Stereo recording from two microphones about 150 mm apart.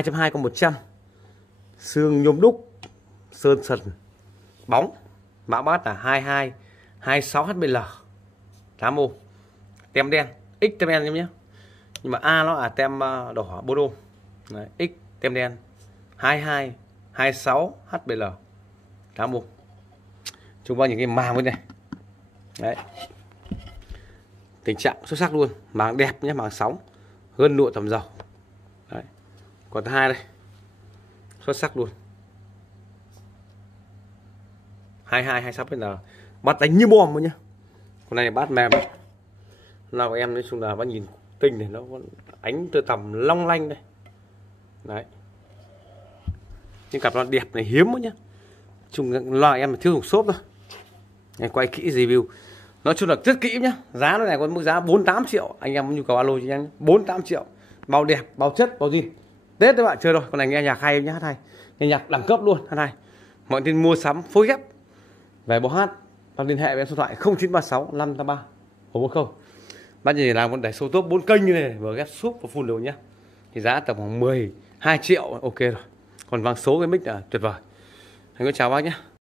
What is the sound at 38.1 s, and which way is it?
Speech, 5° right (ahead or behind).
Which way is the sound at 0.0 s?
15° left (ahead or behind).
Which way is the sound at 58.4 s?
30° left (ahead or behind).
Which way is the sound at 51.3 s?
20° left (ahead or behind).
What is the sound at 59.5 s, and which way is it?
Speech, 25° left (ahead or behind).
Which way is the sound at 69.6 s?
20° right (ahead or behind).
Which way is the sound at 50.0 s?
20° left (ahead or behind).